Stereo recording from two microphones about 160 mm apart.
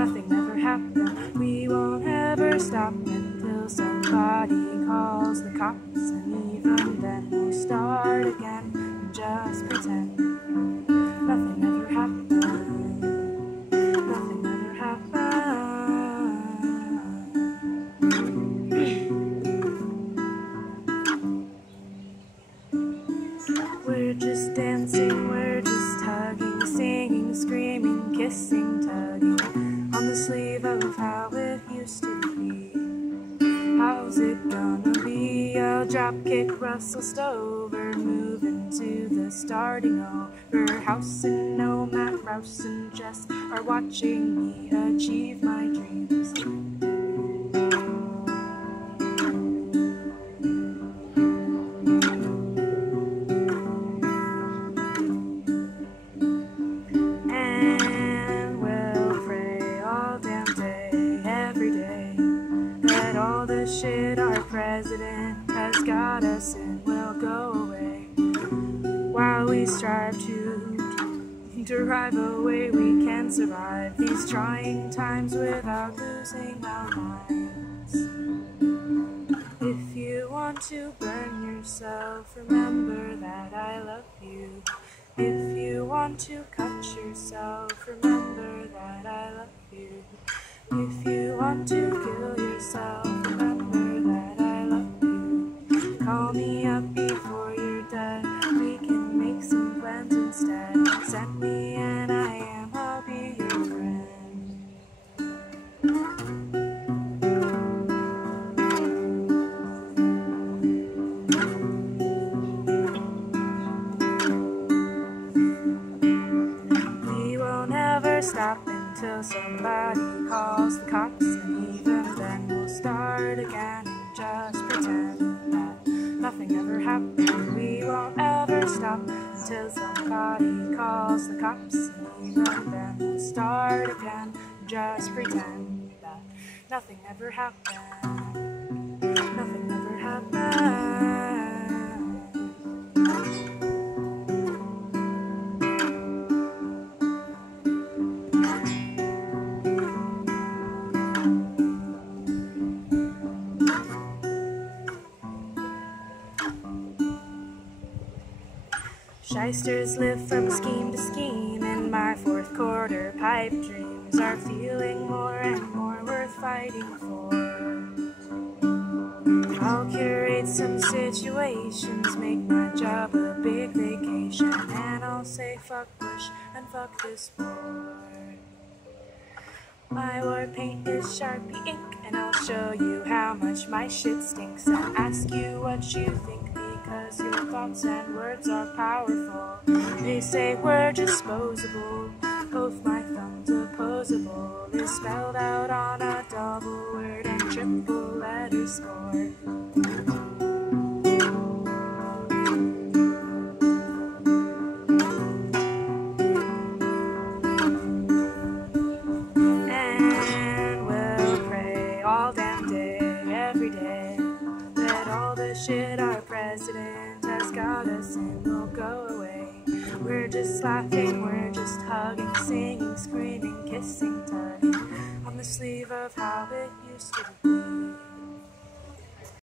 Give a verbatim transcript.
nothing never happened. We won't ever stop until somebody calls the cops, and even then we'll start again and just pretend nothing ever happened. Nothing ever happened. We're just dancing, we're just hugging, singing, screaming, kissing, tugging on the sleeve of how it used to be. How's it gonna be? I'll drop kick Russell Stover, move into the starting over house, and no Matt Rouse and Jess are watching me achieve my dreams. All the shit our president has got us in will go away, while we strive to derive a way we can survive these trying times without losing our minds. If you want to burn yourself, remember that I love you. If you want to cut yourself, remember that I love you. If you want to kill yourself, remember that I love you. Call me up before you're dead, we can make some plans instead. Send me and I am, I'll be your friend. We will never stop until somebody calls the cops, and even then we'll start again and just pretend that nothing ever happened. We won't ever stop until somebody calls the cops, and even then we'll start again and just pretend that nothing ever happened. Nothing ever happened. Shysters live from scheme to scheme, and my fourth quarter pipe dreams are feeling more and more worth fighting for. I'll curate some situations, make my job a big vacation, and I'll say fuck Bush and fuck this war. My war paint is Sharpie ink, and I'll show you how much my shit stinks, and ask you what you think, because your thoughts and words are powerful. They say we're disposable, both my thumbs opposable is spelled out on a double word and triple letter score. And we'll pray all damn day, every day, that all the shit our president has got us in will go away. We're just laughing, we're just hugging, singing, screaming, kissing, tugging on the sleeve of how it used to be.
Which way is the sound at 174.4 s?
20° left (ahead or behind).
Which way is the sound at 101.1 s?
5° left (ahead or behind).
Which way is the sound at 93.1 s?
20° left (ahead or behind).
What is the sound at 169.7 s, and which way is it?
Music, 5° left (ahead or behind).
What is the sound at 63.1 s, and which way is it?
Music, centre (ahead or behind).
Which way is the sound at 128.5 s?
20° left (ahead or behind).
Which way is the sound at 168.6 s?
20° left (ahead or behind).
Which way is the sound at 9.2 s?
Centre (ahead or behind).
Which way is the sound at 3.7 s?
20° left (ahead or behind).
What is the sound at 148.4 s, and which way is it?
Music, 25° left (ahead or behind).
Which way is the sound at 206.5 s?
20° left (ahead or behind).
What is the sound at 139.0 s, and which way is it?
Music, 20° left (ahead or behind).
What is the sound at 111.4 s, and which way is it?
Music, 20° left (ahead or behind).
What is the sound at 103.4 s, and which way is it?
Music, 25° left (ahead or behind).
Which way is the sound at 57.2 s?
5° left (ahead or behind).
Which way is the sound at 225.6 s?
Centre (ahead or behind).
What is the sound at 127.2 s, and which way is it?
Music, 25° left (ahead or behind).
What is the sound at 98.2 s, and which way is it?
Music, 20° left (ahead or behind).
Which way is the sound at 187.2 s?
25° left (ahead or behind).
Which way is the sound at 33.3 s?
25° left (ahead or behind).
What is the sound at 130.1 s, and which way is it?
Music, centre (ahead or behind).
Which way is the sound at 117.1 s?
5° left (ahead or behind).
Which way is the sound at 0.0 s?
5° left (ahead or behind).